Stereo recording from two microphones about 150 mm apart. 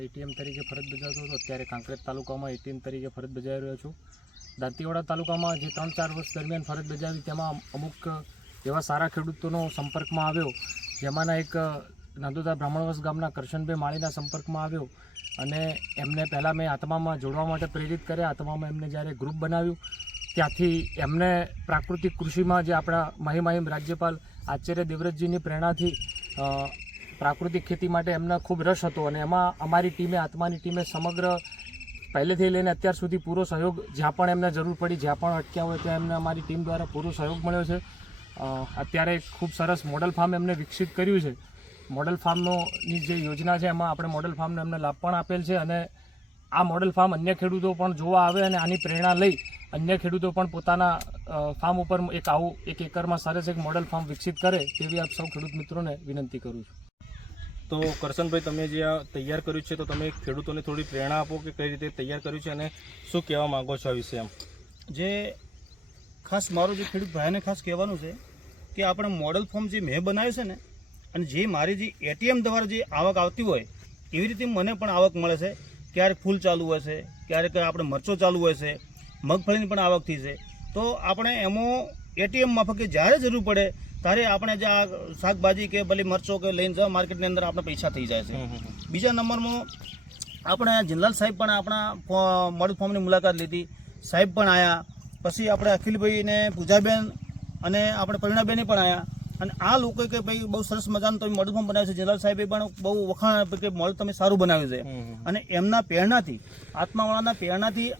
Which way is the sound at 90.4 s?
25° right (ahead or behind).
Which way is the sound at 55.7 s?
30° right (ahead or behind).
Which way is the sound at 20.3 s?
Centre (ahead or behind).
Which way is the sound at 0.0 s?
10° right (ahead or behind).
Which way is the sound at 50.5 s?
10° right (ahead or behind).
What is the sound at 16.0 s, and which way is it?
Speech, 20° right (ahead or behind).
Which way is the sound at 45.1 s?
20° right (ahead or behind).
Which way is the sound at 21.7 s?
5° right (ahead or behind).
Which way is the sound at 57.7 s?
5° right (ahead or behind).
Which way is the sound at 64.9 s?
30° right (ahead or behind).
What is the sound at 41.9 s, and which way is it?
Speech, 15° right (ahead or behind).